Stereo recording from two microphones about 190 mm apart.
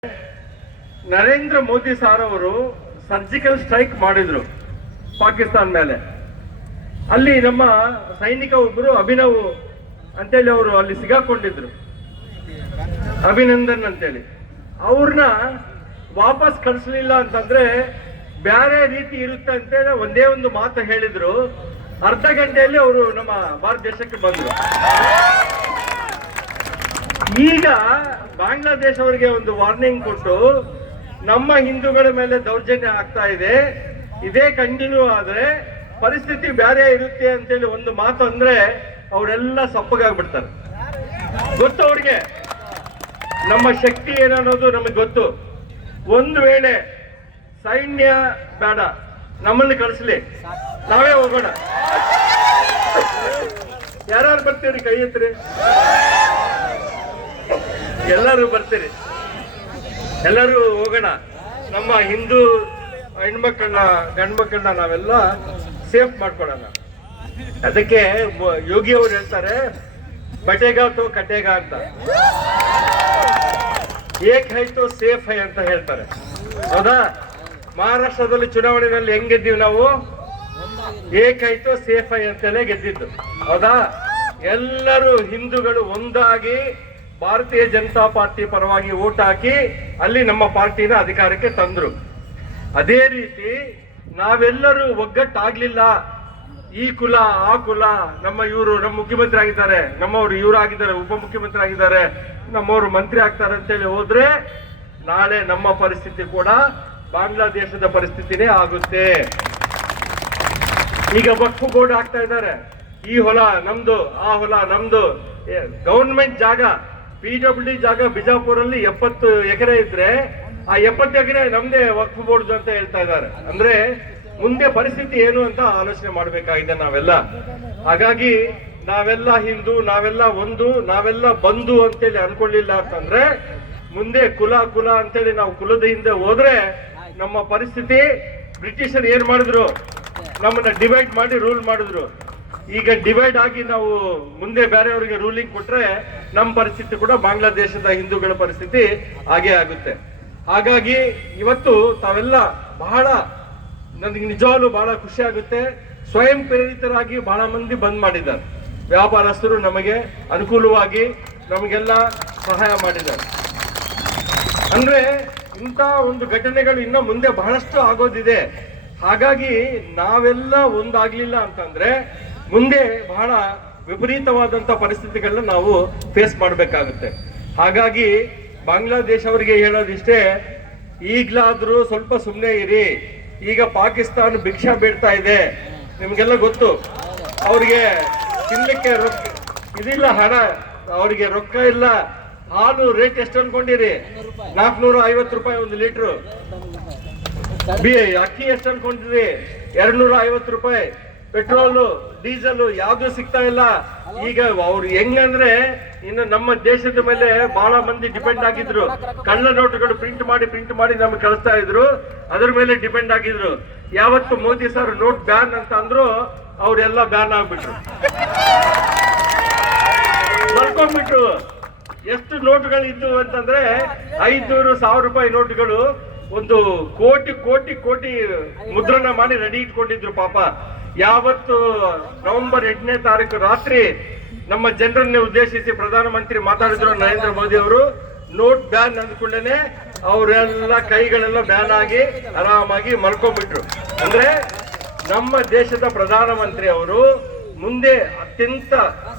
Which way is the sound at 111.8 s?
55° left (ahead or behind).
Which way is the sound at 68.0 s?
45° left (ahead or behind).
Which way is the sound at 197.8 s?
55° left (ahead or behind).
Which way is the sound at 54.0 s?
55° left (ahead or behind).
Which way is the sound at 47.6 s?
50° left (ahead or behind).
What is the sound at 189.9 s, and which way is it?
A man's voice, 50° left (ahead or behind).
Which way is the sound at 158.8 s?
50° left (ahead or behind).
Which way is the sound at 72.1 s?
60° right (ahead or behind).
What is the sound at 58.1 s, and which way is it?
A man's voice, 50° left (ahead or behind).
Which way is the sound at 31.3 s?
50° left (ahead or behind).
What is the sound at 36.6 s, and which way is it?
A man's voice, 45° left (ahead or behind).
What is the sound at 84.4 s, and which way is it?
A man's voice, 55° left (ahead or behind).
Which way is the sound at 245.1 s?
55° left (ahead or behind).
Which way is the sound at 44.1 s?
55° left (ahead or behind).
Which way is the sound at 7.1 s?
55° left (ahead or behind).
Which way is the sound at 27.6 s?
55° left (ahead or behind).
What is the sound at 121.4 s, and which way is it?
A man's voice, 45° left (ahead or behind).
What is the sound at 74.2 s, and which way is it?
A man's voice, 50° left (ahead or behind).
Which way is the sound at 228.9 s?
55° left (ahead or behind).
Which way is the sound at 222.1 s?
45° left (ahead or behind).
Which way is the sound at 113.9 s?
50° left (ahead or behind).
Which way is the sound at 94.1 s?
50° left (ahead or behind).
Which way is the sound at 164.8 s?
50° left (ahead or behind).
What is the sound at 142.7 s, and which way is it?
A man's voice, 50° left (ahead or behind).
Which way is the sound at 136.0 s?
50° left (ahead or behind).